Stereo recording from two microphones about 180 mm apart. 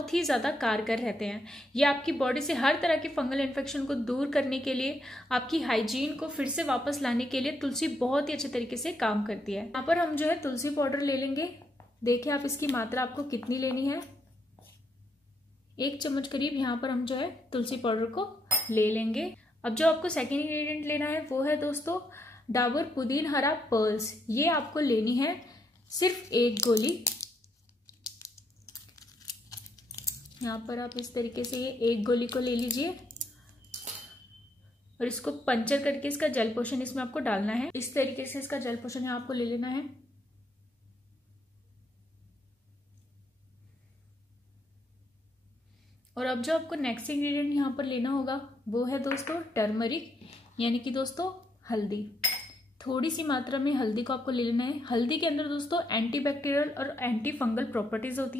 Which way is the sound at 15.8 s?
25° left (ahead or behind).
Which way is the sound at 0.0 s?
Centre (ahead or behind).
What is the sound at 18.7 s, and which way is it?
A woman's voice, 10° left (ahead or behind).